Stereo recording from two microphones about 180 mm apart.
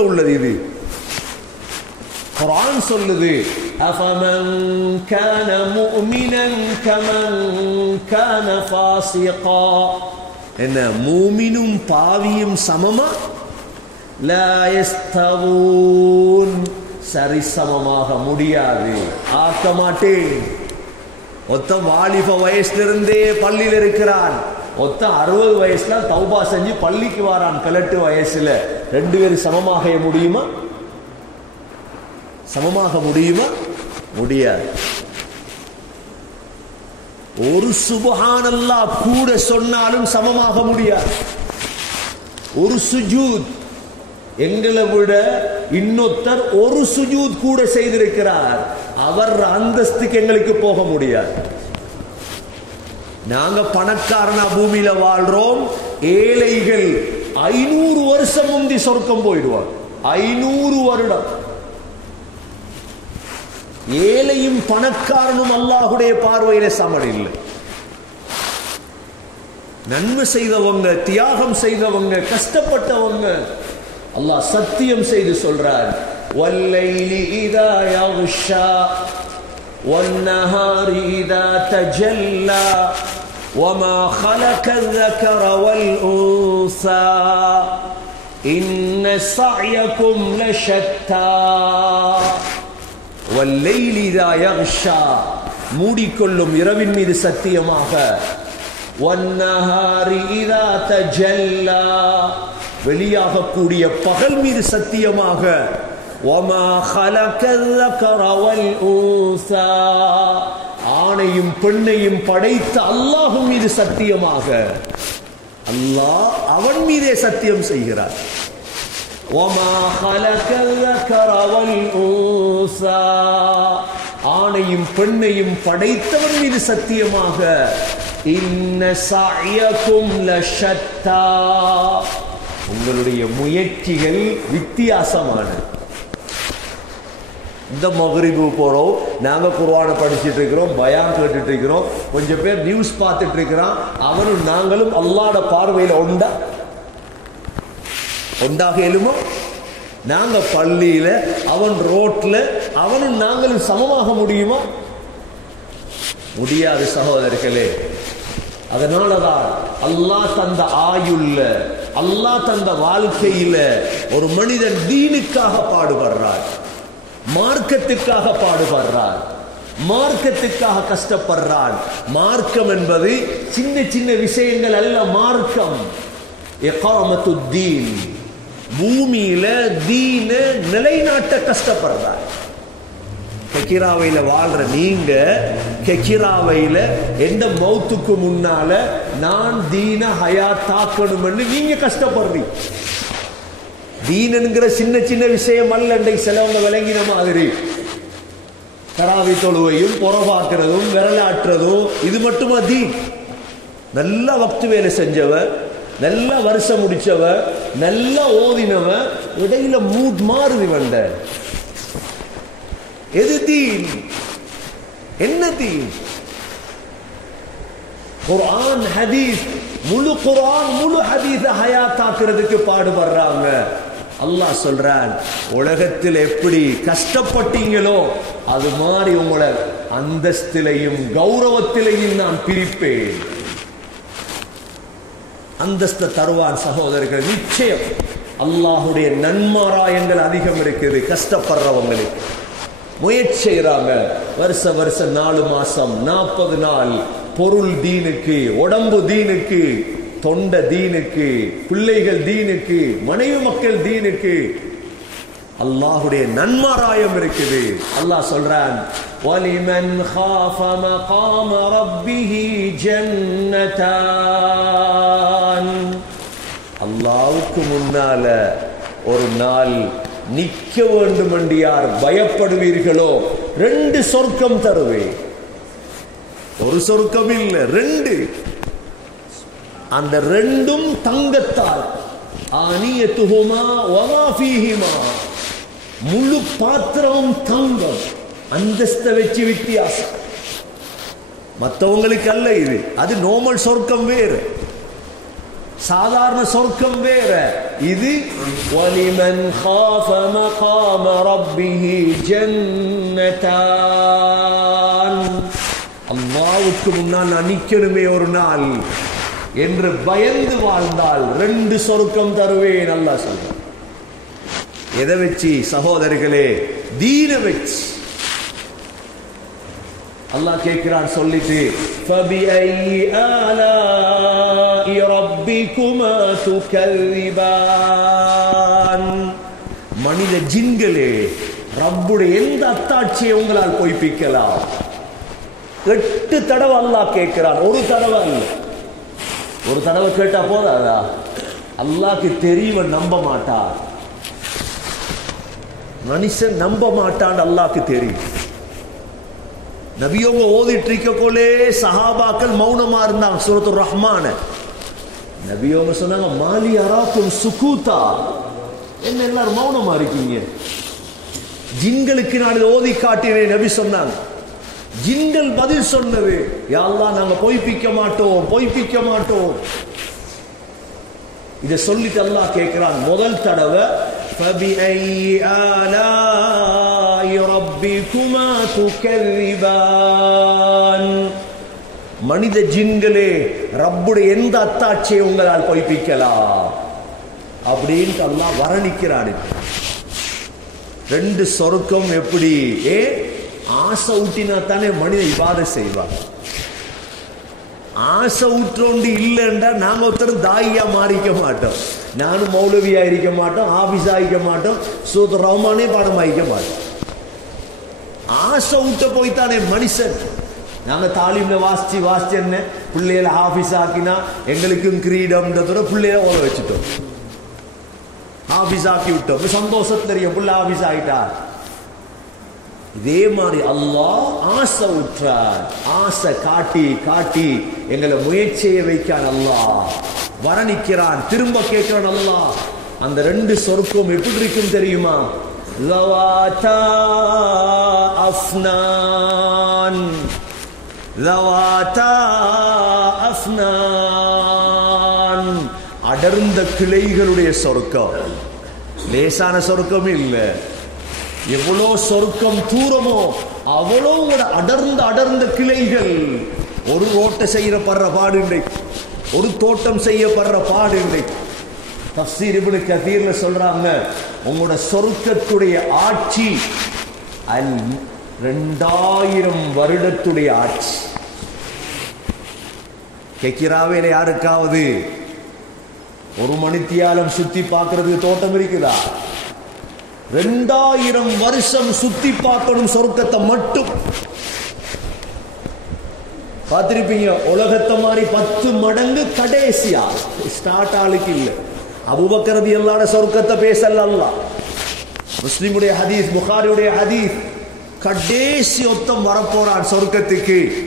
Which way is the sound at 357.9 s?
40° right (ahead or behind).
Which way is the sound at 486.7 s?
60° right (ahead or behind).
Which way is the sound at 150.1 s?
70° right (ahead or behind).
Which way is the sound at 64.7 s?
55° right (ahead or behind).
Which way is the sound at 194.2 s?
60° right (ahead or behind).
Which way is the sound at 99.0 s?
50° right (ahead or behind).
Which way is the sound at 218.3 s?
50° right (ahead or behind).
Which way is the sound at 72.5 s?
45° right (ahead or behind).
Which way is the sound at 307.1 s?
70° right (ahead or behind).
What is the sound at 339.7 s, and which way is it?
A man's voice, 50° right (ahead or behind).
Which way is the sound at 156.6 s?
50° right (ahead or behind).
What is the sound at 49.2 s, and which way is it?
A man's voice, 90° right.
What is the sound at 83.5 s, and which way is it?
A man's voice, 55° right (ahead or behind).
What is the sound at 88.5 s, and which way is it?
Mantra, 55° right (ahead or behind).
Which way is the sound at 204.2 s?
60° right (ahead or behind).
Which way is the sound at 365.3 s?
55° right (ahead or behind).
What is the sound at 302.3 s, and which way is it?
A man's voice, 75° right (ahead or behind).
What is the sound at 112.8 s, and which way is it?
Speech, 60° right (ahead or behind).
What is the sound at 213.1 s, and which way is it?
A man's voice, 60° right (ahead or behind).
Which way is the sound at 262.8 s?
60° right (ahead or behind).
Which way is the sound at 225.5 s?
60° right (ahead or behind).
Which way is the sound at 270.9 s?
55° right (ahead or behind).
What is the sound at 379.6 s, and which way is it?
Mantra, 65° right (ahead or behind).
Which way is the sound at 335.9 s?
60° right (ahead or behind).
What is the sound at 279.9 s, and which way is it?
A man's voice, 60° right (ahead or behind).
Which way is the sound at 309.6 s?
60° right (ahead or behind).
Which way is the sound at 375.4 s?
60° right (ahead or behind).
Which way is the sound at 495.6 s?
60° right (ahead or behind).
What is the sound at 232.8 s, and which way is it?
A man's voice, 60° right (ahead or behind).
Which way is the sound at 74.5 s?
50° right (ahead or behind).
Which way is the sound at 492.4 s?
60° right (ahead or behind).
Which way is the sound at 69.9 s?
55° right (ahead or behind).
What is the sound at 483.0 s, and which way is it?
A man's voice, 60° right (ahead or behind).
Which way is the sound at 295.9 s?
70° right (ahead or behind).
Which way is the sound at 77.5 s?
50° right (ahead or behind).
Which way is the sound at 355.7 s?
60° right (ahead or behind).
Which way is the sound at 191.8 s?
50° right (ahead or behind).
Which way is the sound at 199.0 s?
50° right (ahead or behind).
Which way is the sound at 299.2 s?
50° right (ahead or behind).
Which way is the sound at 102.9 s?
60° right (ahead or behind).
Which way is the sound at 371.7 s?
50° right (ahead or behind).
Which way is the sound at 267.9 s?
65° right (ahead or behind).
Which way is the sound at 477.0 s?
55° right (ahead or behind).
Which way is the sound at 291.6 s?
60° right (ahead or behind).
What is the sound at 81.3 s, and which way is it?
Mantra, 40° right (ahead or behind).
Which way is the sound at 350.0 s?
60° right (ahead or behind).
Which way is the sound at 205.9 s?
55° right (ahead or behind).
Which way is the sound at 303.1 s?
80° right.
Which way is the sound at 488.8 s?
50° right (ahead or behind).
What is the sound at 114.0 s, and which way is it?
Speech, 65° right (ahead or behind).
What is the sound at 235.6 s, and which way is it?
A man's voice, 60° right (ahead or behind).